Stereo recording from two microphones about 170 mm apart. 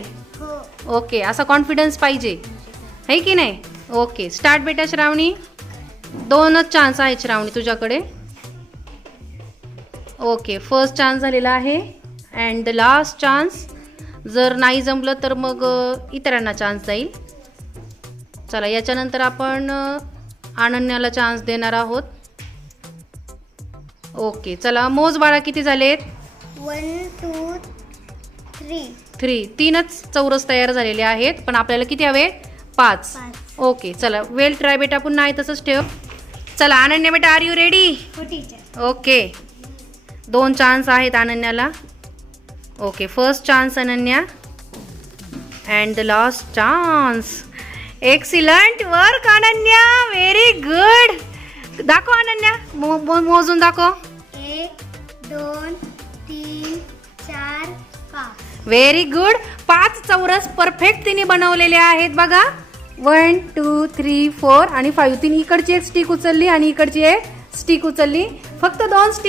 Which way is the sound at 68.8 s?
15° right (ahead or behind).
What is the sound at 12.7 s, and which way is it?
Speech, centre (ahead or behind).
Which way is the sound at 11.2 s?
10° left (ahead or behind).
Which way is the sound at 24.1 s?
Centre (ahead or behind).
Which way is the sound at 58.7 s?
Centre (ahead or behind).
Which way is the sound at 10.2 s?
Centre (ahead or behind).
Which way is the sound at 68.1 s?
5° left (ahead or behind).